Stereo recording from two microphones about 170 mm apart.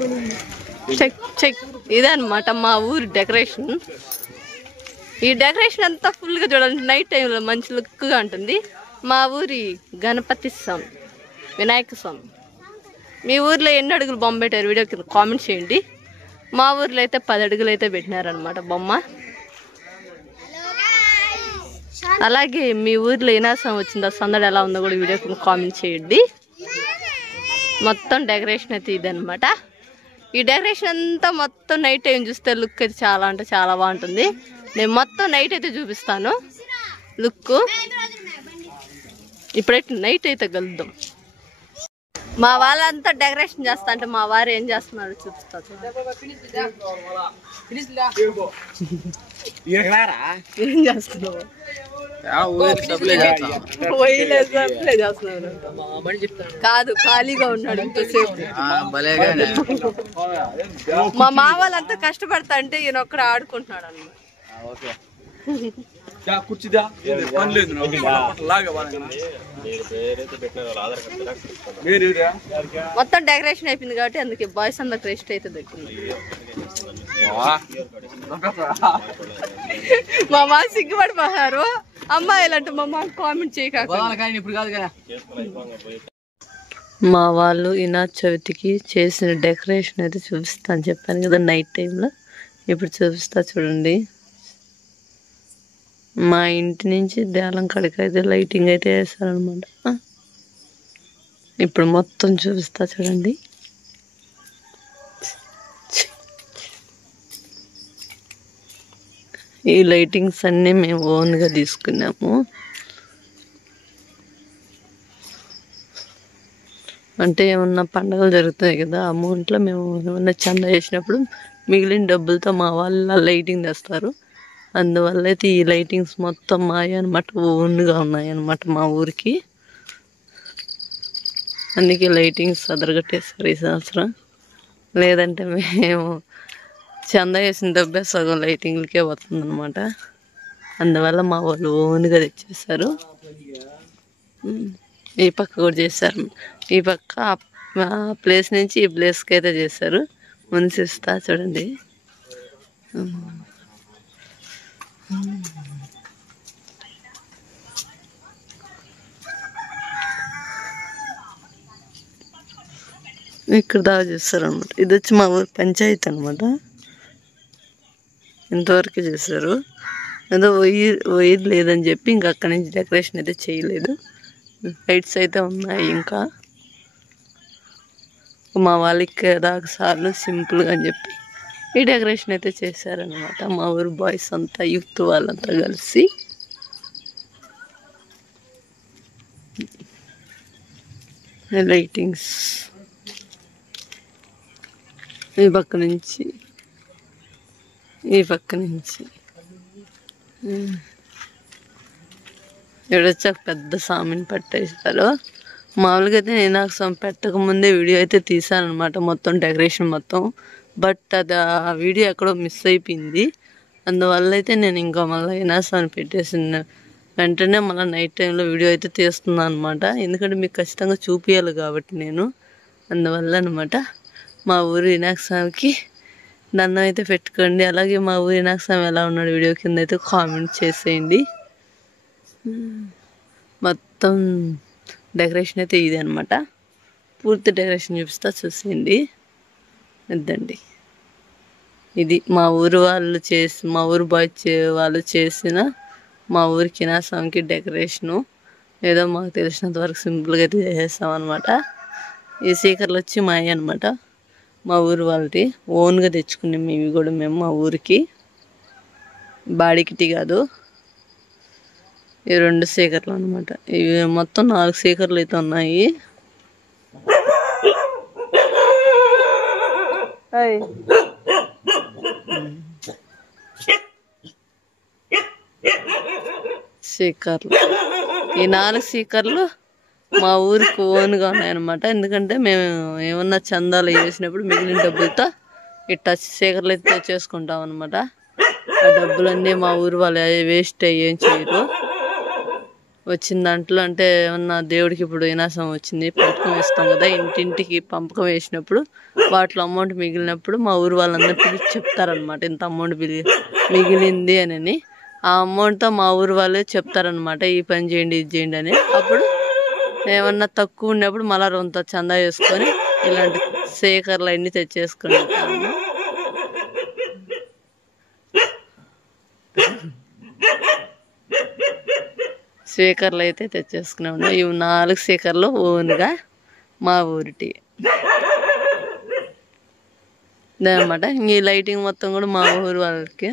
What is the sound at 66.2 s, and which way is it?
A man's voice, 55° right (ahead or behind).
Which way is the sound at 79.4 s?
Centre (ahead or behind).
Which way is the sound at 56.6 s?
5° left (ahead or behind).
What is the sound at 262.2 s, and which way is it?
Speech, 5° right (ahead or behind).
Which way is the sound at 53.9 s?
Centre (ahead or behind).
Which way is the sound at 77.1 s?
15° right (ahead or behind).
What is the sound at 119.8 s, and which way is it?
Speech, 15° left (ahead or behind).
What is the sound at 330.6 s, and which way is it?
Speech, 20° right (ahead or behind).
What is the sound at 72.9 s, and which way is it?
Speech, 5° right (ahead or behind).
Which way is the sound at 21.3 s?
35° left (ahead or behind).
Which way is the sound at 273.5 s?
45° right (ahead or behind).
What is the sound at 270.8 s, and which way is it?
Dog, 30° right (ahead or behind).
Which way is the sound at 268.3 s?
40° right (ahead or behind).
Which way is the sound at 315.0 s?
55° right (ahead or behind).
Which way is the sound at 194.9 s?
5° left (ahead or behind).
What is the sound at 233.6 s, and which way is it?
Speech, 5° left (ahead or behind).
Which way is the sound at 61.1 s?
5° left (ahead or behind).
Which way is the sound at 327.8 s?
25° right (ahead or behind).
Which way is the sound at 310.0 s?
15° right (ahead or behind).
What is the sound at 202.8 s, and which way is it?
Speech, 10° right (ahead or behind).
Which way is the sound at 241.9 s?
5° right (ahead or behind).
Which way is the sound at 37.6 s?
90° right.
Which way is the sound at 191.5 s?
5° right (ahead or behind).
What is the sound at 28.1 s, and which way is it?
A woman's voice, 5° right (ahead or behind).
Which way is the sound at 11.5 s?
20° right (ahead or behind).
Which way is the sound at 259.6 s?
5° right (ahead or behind).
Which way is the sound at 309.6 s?
35° right (ahead or behind).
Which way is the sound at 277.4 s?
60° right (ahead or behind).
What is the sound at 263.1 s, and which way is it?
Speech, centre (ahead or behind).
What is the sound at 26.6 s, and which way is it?
Baby cry, 50° left (ahead or behind).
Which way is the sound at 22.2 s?
10° right (ahead or behind).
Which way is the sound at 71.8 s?
25° left (ahead or behind).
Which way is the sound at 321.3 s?
45° right (ahead or behind).